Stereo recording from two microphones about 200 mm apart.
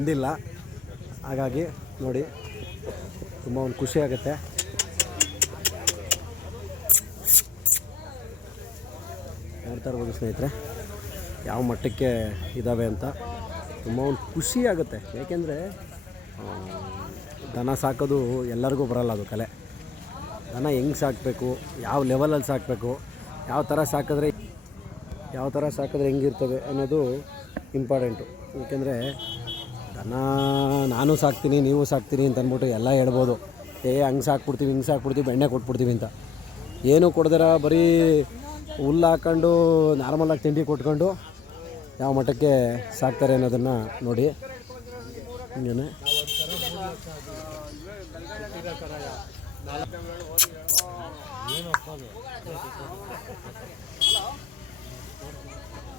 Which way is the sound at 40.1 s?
15° left (ahead or behind).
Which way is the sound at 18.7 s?
10° left (ahead or behind).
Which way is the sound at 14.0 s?
15° left (ahead or behind).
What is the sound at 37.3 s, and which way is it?
Speech, 25° left (ahead or behind).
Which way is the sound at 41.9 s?
15° left (ahead or behind).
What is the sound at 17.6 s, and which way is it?
Speech, 5° left (ahead or behind).